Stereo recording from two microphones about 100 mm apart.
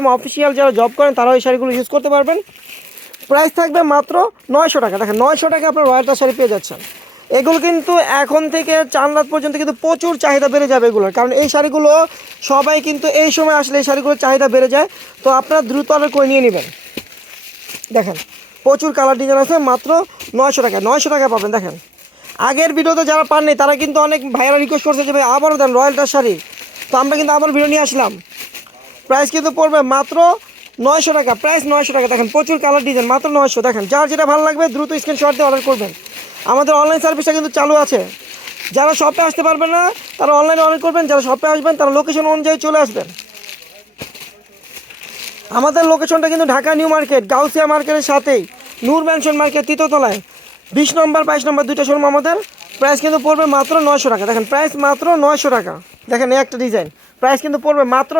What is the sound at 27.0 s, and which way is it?
Speech, 40° right (ahead or behind).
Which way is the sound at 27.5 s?
90° right.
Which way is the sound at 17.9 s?
40° right (ahead or behind).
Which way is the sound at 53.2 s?
40° right (ahead or behind).